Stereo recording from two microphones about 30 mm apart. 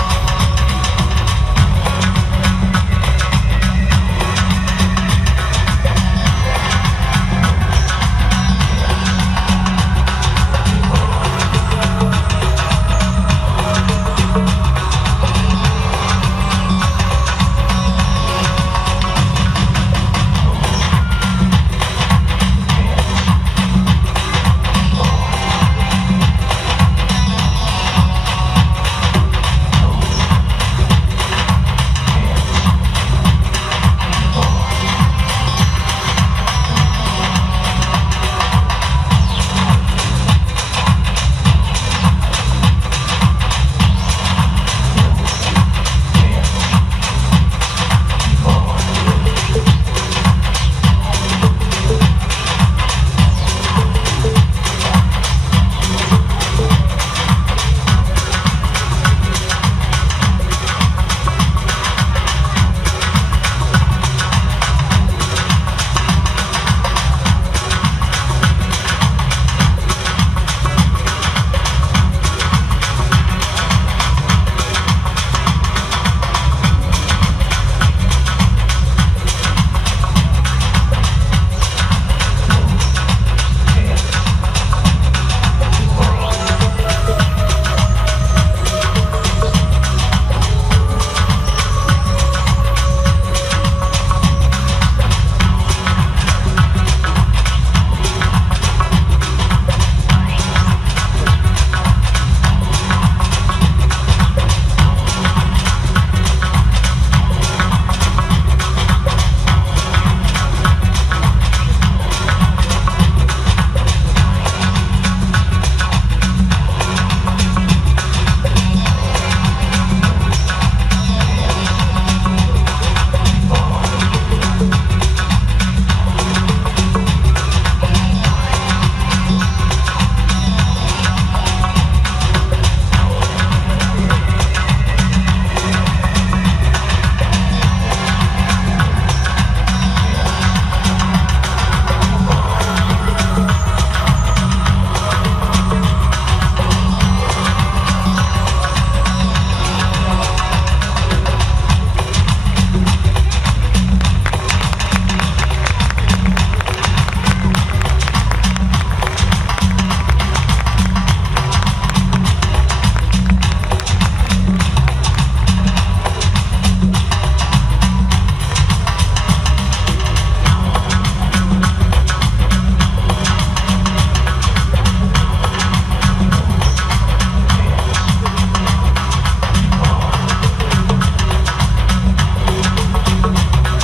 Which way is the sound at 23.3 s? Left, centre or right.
Centre.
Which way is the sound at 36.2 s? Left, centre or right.
Centre.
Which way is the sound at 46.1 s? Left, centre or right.
Centre.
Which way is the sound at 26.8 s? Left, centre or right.
Centre.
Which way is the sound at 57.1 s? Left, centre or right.
Centre.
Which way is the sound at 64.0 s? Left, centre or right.
Centre.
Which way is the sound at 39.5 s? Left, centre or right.
Centre.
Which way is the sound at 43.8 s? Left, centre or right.
Centre.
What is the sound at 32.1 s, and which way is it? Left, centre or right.
Music, centre.